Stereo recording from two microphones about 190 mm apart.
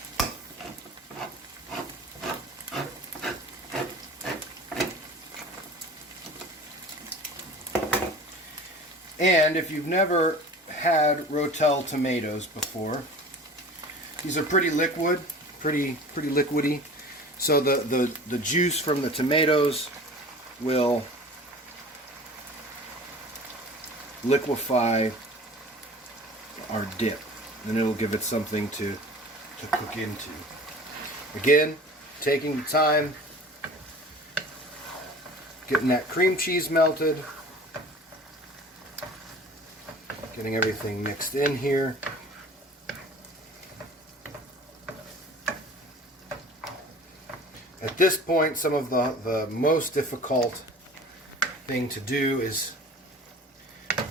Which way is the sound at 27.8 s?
35° left (ahead or behind).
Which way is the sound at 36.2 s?
50° left (ahead or behind).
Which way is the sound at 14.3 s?
45° left (ahead or behind).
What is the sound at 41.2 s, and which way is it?
Speech, 45° left (ahead or behind).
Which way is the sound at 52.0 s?
50° left (ahead or behind).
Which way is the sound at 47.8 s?
45° left (ahead or behind).